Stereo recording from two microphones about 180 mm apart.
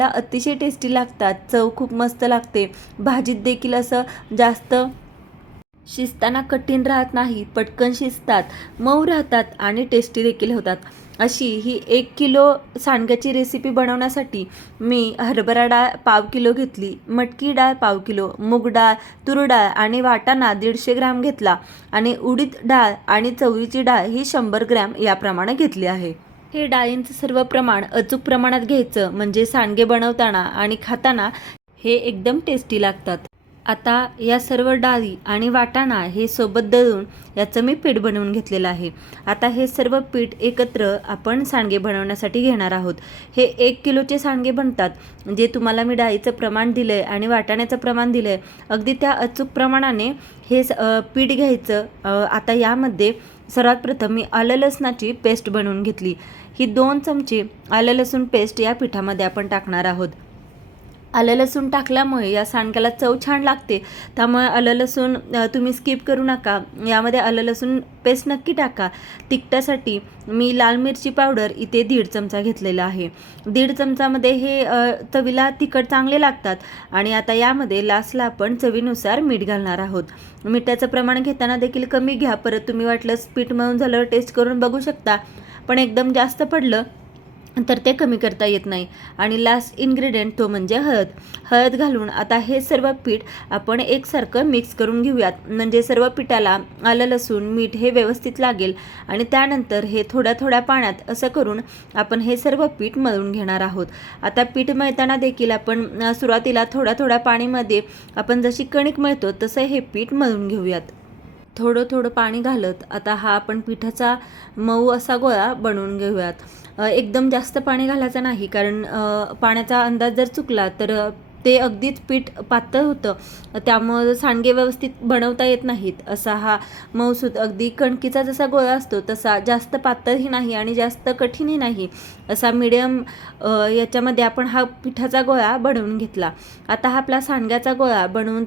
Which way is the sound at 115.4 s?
20° right (ahead or behind).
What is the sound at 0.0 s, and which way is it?
A woman's voice, 20° right (ahead or behind).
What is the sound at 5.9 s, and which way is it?
A woman's voice, 25° right (ahead or behind).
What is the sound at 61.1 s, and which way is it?
A woman's voice, 20° right (ahead or behind).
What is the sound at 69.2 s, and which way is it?
A woman's voice, 15° right (ahead or behind).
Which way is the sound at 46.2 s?
15° right (ahead or behind).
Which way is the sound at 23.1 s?
15° right (ahead or behind).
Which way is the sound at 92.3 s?
20° right (ahead or behind).